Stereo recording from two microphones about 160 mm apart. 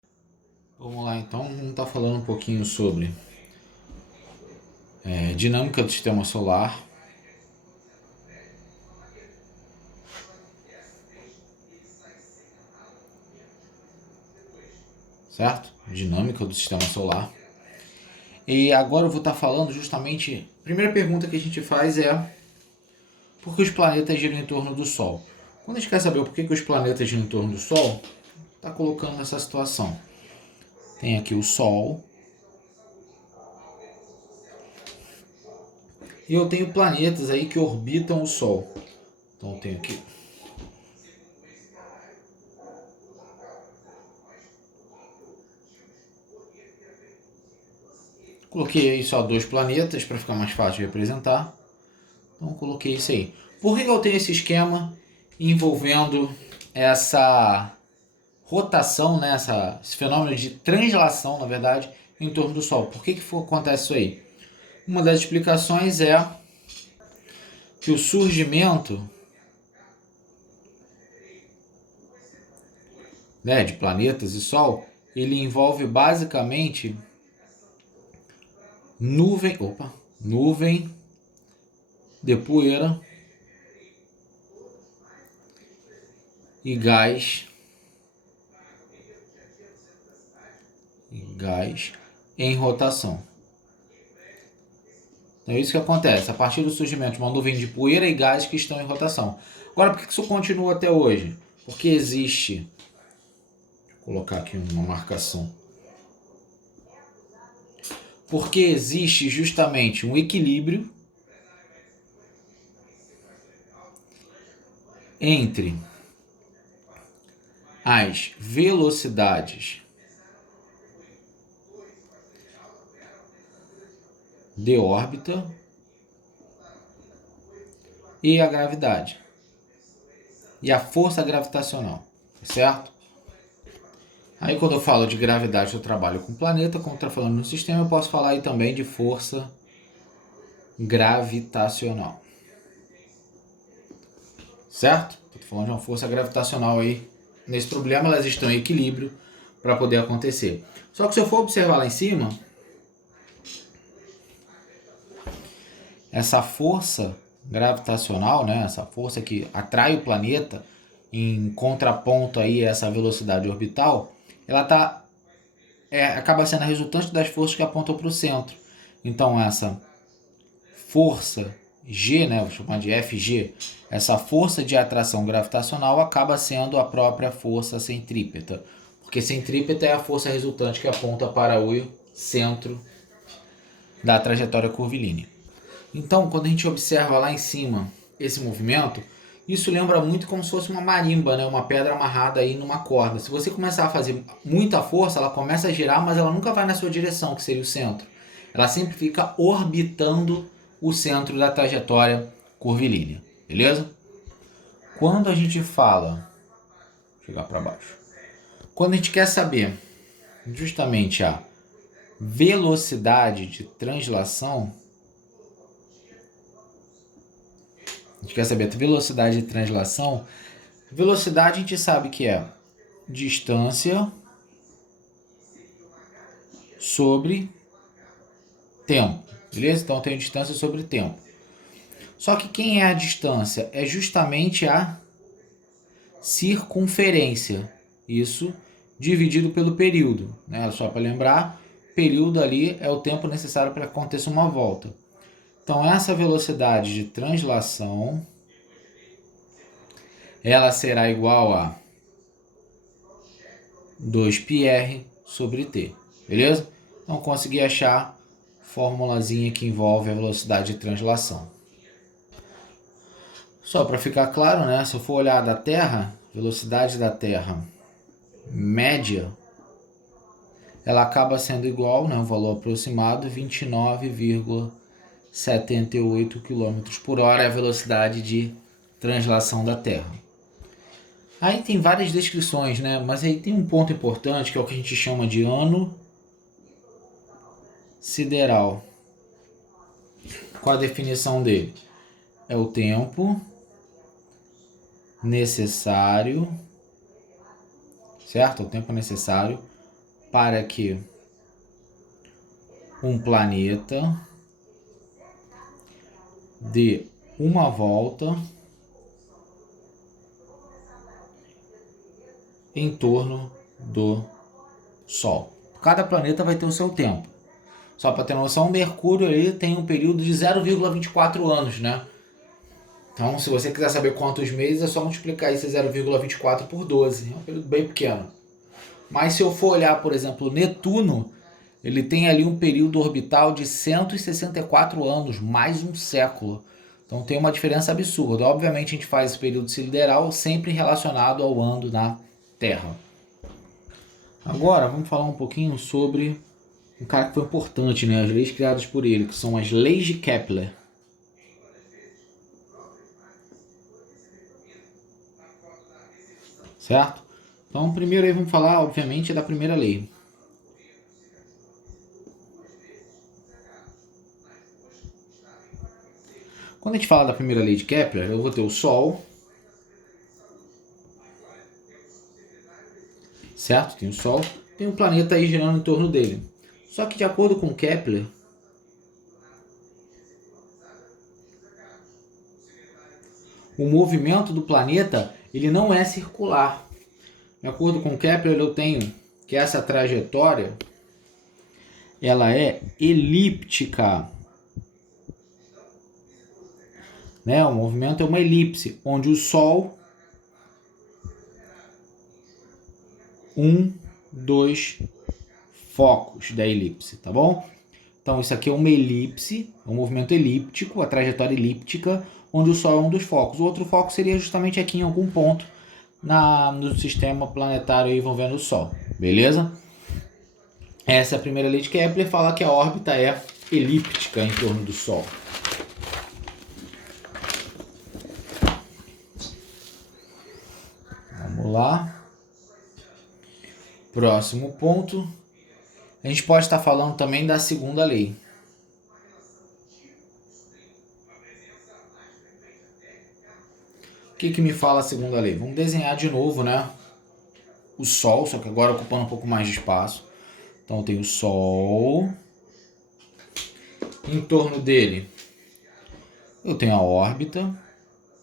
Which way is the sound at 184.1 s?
60° left (ahead or behind).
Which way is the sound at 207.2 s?
55° left (ahead or behind).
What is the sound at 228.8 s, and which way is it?
Speech, 55° left (ahead or behind).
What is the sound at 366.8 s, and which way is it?
Speech, 55° left (ahead or behind).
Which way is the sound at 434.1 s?
60° left (ahead or behind).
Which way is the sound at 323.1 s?
65° left (ahead or behind).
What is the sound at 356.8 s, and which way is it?
Speech, 50° left (ahead or behind).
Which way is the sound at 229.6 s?
60° left (ahead or behind).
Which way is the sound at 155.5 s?
60° left (ahead or behind).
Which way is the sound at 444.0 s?
60° left (ahead or behind).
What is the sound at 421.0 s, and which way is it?
Speech, 55° left (ahead or behind).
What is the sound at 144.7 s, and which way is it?
Speech, 60° left (ahead or behind).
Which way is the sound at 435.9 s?
65° left (ahead or behind).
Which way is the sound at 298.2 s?
60° left (ahead or behind).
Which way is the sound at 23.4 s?
60° left (ahead or behind).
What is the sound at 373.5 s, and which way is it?
Speech, 60° left (ahead or behind).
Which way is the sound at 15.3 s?
60° left (ahead or behind).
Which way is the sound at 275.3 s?
65° left (ahead or behind).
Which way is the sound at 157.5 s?
60° left (ahead or behind).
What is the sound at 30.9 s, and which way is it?
Speech, 60° left (ahead or behind).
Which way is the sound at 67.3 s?
60° left (ahead or behind).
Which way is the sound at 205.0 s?
55° left (ahead or behind).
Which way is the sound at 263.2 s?
55° left (ahead or behind).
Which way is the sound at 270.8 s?
60° left (ahead or behind).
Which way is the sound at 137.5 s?
70° left (ahead or behind).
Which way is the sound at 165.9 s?
60° left (ahead or behind).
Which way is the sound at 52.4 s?
65° left (ahead or behind).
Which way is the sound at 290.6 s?
65° left (ahead or behind).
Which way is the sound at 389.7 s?
70° left (ahead or behind).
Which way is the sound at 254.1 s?
65° left (ahead or behind).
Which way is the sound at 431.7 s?
60° left (ahead or behind).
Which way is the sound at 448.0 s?
70° left (ahead or behind).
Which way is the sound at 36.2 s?
60° left (ahead or behind).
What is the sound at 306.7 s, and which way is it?
Speech, 60° left (ahead or behind).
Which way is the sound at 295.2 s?
60° left (ahead or behind).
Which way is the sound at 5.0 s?
60° left (ahead or behind).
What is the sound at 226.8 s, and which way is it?
Speech, 55° left (ahead or behind).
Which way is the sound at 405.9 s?
55° left (ahead or behind).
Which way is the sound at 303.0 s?
65° left (ahead or behind).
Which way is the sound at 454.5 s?
65° left (ahead or behind).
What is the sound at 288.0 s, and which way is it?
Speech, 65° left (ahead or behind).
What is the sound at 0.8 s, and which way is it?
Speech, 55° left (ahead or behind).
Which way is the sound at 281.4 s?
60° left (ahead or behind).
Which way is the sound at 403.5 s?
55° left (ahead or behind).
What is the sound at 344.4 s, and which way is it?
Speech, 50° left (ahead or behind).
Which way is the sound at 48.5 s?
55° left (ahead or behind).